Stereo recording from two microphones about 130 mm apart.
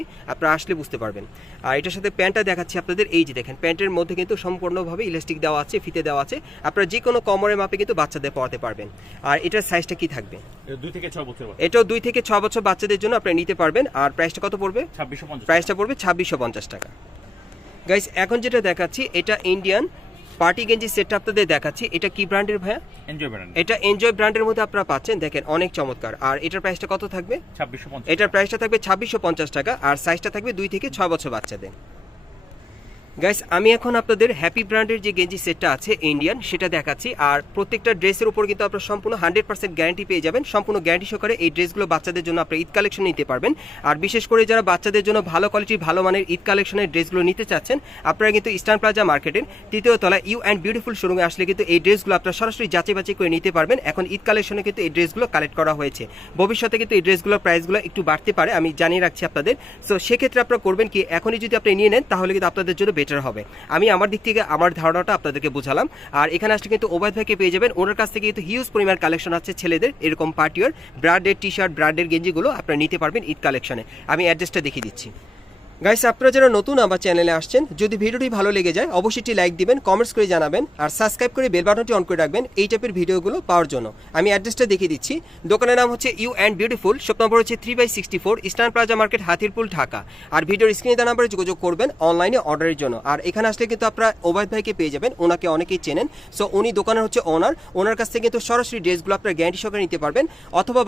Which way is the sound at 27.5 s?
15° right (ahead or behind).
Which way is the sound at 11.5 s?
Centre (ahead or behind).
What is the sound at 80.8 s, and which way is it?
Speech, centre (ahead or behind).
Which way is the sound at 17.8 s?
Centre (ahead or behind).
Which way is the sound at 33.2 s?
Centre (ahead or behind).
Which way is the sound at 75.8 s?
Centre (ahead or behind).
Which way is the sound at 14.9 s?
15° right (ahead or behind).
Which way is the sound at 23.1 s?
15° right (ahead or behind).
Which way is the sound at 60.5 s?
Centre (ahead or behind).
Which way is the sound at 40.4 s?
Centre (ahead or behind).